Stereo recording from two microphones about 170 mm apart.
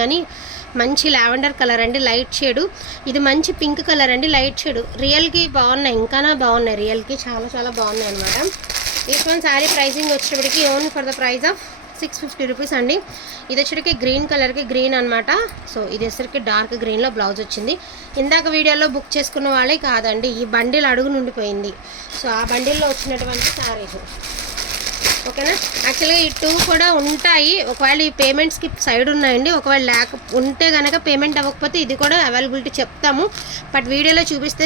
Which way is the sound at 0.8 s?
50° right (ahead or behind).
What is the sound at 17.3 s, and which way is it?
A woman's voice, 80° right.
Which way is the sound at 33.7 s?
55° right (ahead or behind).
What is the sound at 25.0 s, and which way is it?
Speech, 65° right (ahead or behind).